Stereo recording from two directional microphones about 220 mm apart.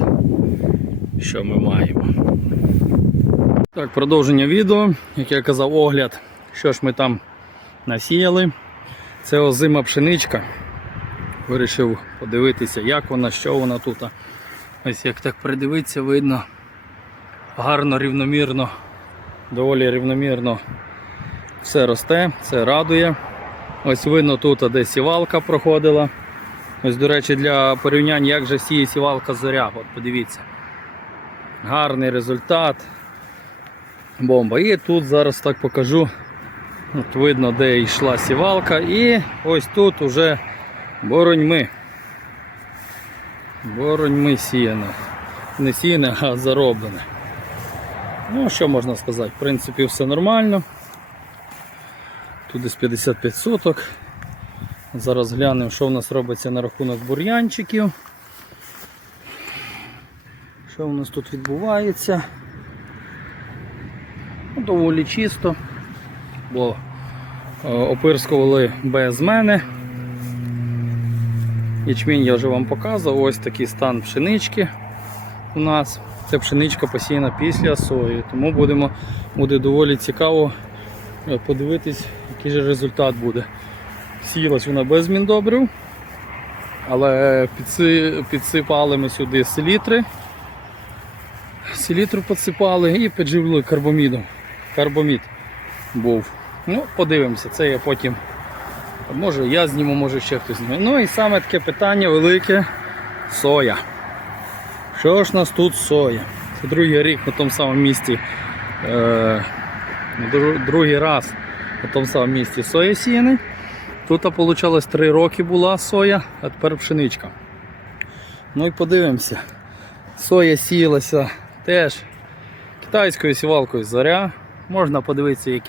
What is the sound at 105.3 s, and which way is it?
Speech, 30° right (ahead or behind).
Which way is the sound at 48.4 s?
15° right (ahead or behind).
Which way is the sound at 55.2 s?
20° right (ahead or behind).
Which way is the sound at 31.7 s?
15° right (ahead or behind).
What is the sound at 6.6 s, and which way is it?
Speech, centre (ahead or behind).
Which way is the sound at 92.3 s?
20° right (ahead or behind).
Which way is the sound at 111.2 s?
55° right (ahead or behind).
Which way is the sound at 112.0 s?
25° right (ahead or behind).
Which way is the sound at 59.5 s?
10° right (ahead or behind).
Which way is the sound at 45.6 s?
20° right (ahead or behind).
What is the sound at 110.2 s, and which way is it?
Speech, 50° right (ahead or behind).